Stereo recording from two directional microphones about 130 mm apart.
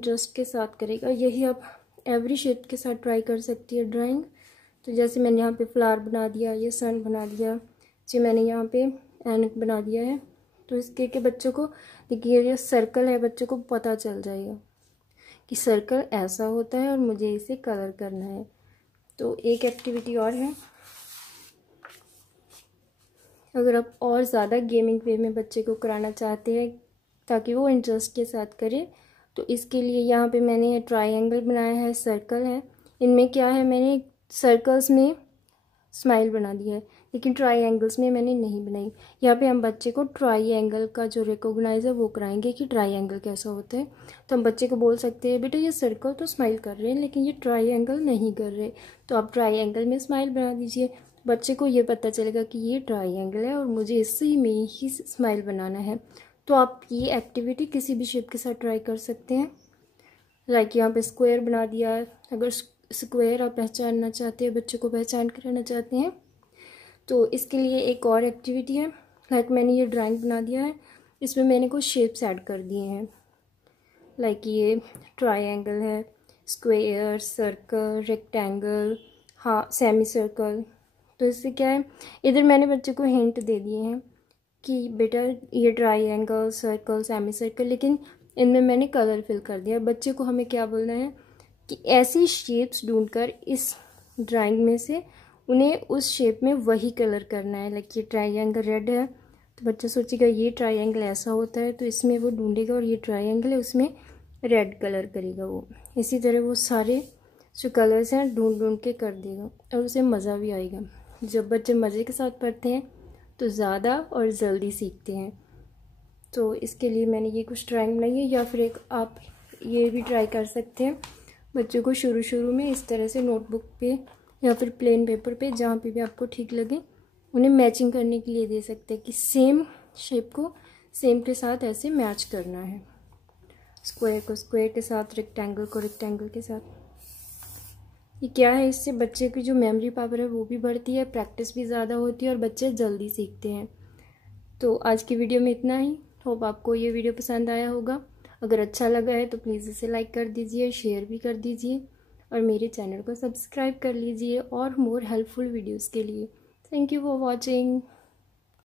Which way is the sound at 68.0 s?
30° left (ahead or behind).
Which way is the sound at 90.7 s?
30° left (ahead or behind).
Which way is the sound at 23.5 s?
25° left (ahead or behind).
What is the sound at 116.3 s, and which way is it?
Speech, 25° left (ahead or behind).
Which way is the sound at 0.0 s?
25° left (ahead or behind).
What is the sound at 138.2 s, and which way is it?
A woman's voice, 30° left (ahead or behind).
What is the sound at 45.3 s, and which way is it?
A woman's voice, 25° left (ahead or behind).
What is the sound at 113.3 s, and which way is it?
A woman's voice, 30° left (ahead or behind).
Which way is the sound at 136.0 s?
25° left (ahead or behind).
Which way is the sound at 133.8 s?
25° left (ahead or behind).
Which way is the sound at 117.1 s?
10° left (ahead or behind).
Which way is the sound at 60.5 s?
30° left (ahead or behind).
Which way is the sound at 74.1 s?
30° left (ahead or behind).